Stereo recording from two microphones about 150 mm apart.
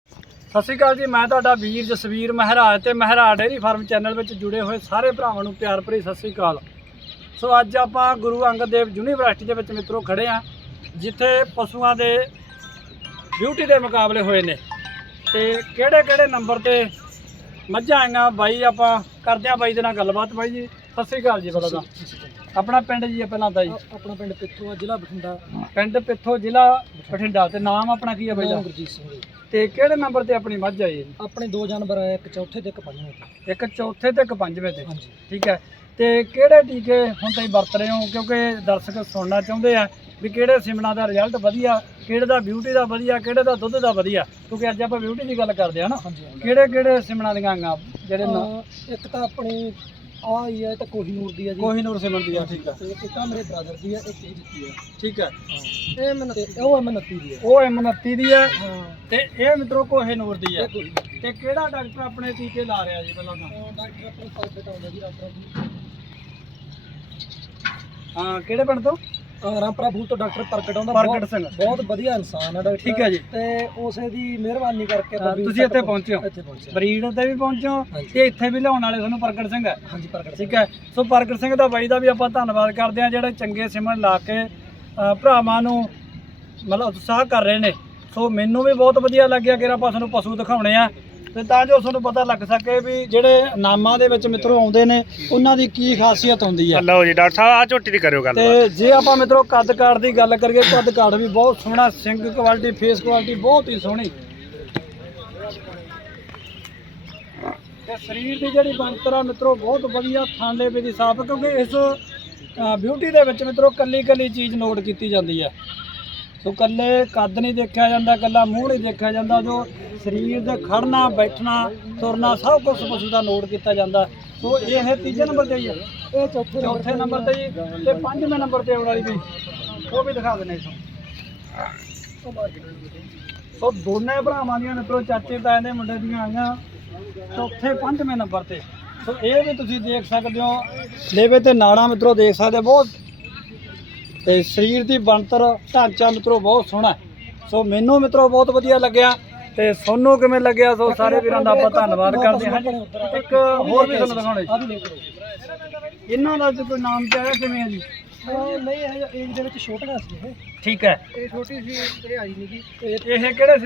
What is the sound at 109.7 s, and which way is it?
Speech, 25° left (ahead or behind).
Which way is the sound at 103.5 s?
25° left (ahead or behind).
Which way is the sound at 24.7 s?
30° right (ahead or behind).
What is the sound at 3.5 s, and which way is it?
A man's voice, 20° right (ahead or behind).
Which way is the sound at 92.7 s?
20° left (ahead or behind).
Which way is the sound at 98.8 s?
35° left (ahead or behind).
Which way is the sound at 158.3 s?
45° right (ahead or behind).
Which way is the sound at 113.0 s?
15° left (ahead or behind).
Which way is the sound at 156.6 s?
20° right (ahead or behind).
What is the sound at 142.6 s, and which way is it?
Speech, 25° left (ahead or behind).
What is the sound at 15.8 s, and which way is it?
Speech, 55° right (ahead or behind).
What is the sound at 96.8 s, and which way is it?
Speech, 10° right (ahead or behind).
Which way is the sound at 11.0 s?
45° right (ahead or behind).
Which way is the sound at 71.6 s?
35° right (ahead or behind).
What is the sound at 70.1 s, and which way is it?
Speech, 20° right (ahead or behind).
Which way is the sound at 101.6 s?
30° left (ahead or behind).